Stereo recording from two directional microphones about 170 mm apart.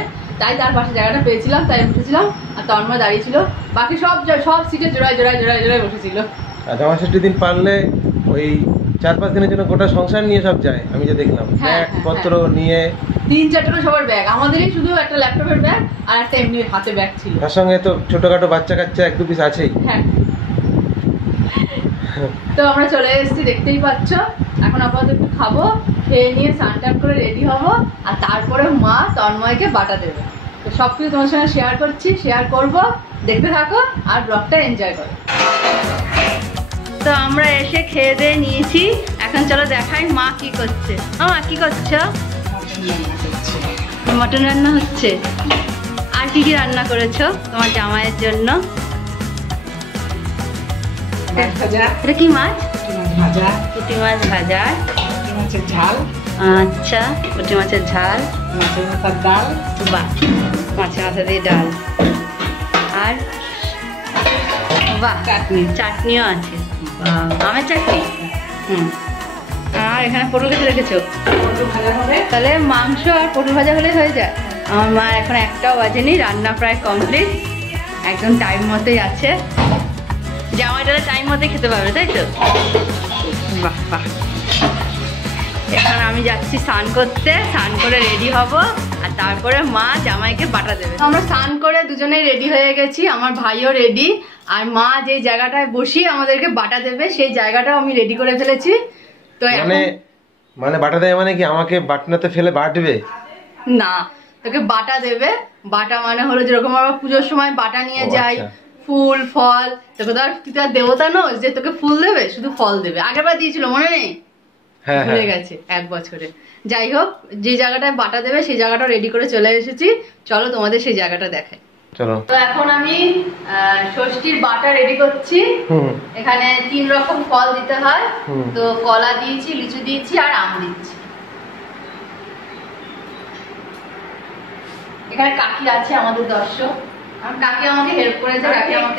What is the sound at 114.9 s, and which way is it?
A woman's voice, 10° right (ahead or behind).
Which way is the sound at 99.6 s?
Centre (ahead or behind).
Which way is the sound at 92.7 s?
20° right (ahead or behind).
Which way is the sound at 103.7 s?
15° right (ahead or behind).